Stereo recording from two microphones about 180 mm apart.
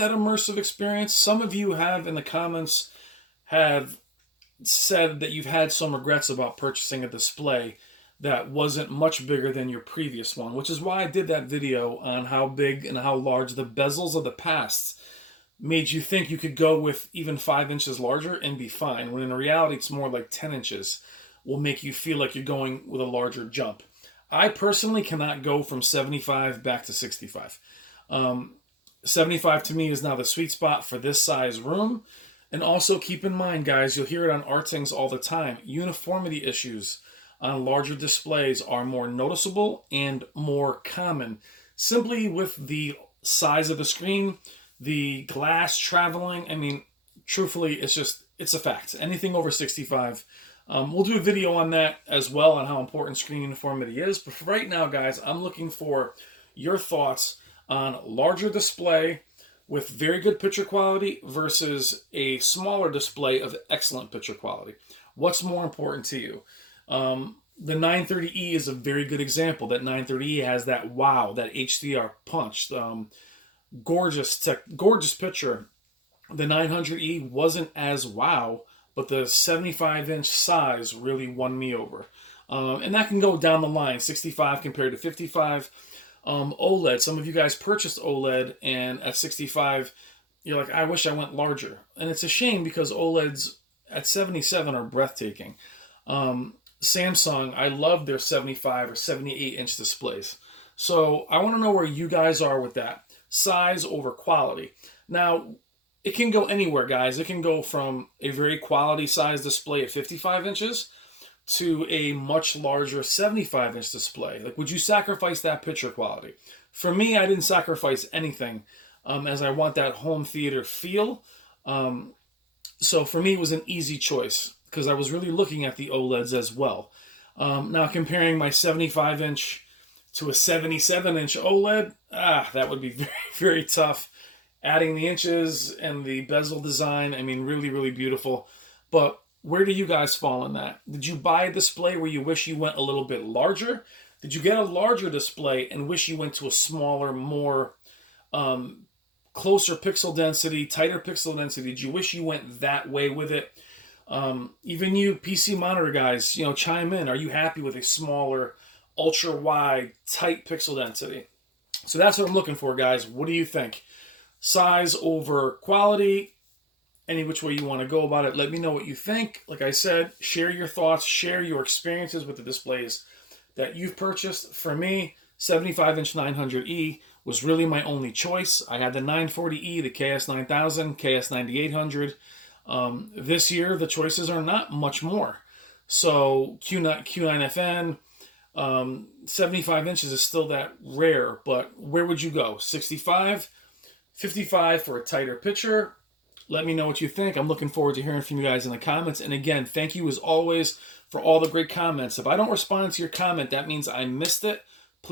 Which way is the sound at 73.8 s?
45° left (ahead or behind).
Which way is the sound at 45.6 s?
45° left (ahead or behind).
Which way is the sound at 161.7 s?
55° left (ahead or behind).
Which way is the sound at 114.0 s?
50° left (ahead or behind).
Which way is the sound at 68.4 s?
50° left (ahead or behind).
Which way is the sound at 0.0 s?
45° left (ahead or behind).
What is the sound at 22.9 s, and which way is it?
Speech, 45° left (ahead or behind).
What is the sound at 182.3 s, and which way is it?
Speech, 45° left (ahead or behind).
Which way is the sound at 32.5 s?
50° left (ahead or behind).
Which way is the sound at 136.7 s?
45° left (ahead or behind).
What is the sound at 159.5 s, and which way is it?
Speech, 40° left (ahead or behind).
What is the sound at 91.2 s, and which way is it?
Speech, 40° left (ahead or behind).